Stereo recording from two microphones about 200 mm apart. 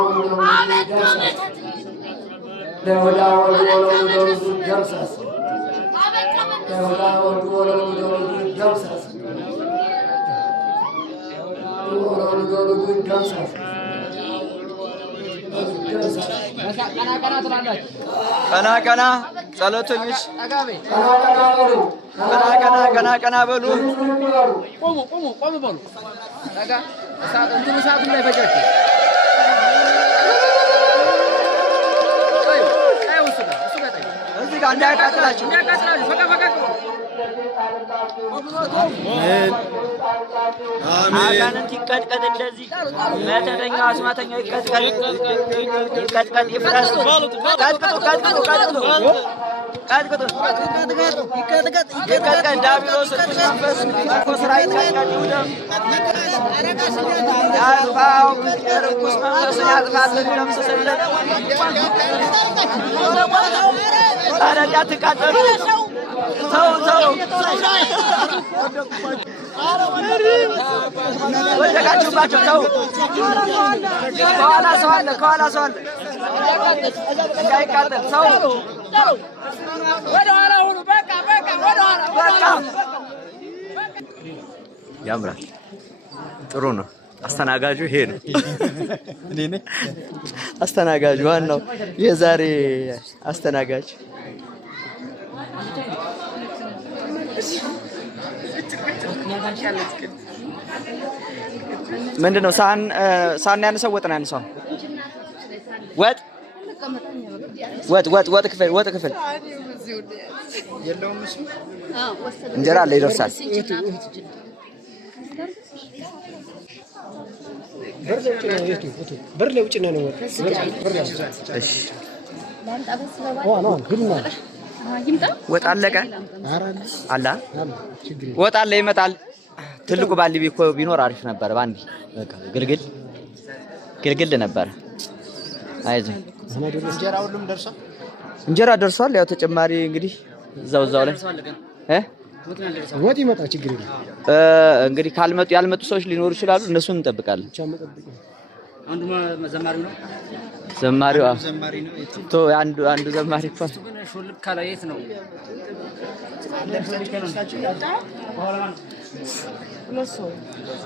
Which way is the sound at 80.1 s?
40° left (ahead or behind).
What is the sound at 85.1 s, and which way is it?
A man's voice, centre (ahead or behind).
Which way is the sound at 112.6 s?
15° right (ahead or behind).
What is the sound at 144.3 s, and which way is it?
Speech, 10° right (ahead or behind).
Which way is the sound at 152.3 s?
20° right (ahead or behind).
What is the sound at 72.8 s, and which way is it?
Speech, 25° right (ahead or behind).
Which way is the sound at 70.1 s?
10° right (ahead or behind).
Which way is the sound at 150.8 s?
5° left (ahead or behind).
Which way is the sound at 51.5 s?
55° right (ahead or behind).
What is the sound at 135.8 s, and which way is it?
A man's voice, 10° right (ahead or behind).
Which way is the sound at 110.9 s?
55° right (ahead or behind).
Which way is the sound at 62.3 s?
25° right (ahead or behind).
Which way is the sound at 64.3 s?
10° right (ahead or behind).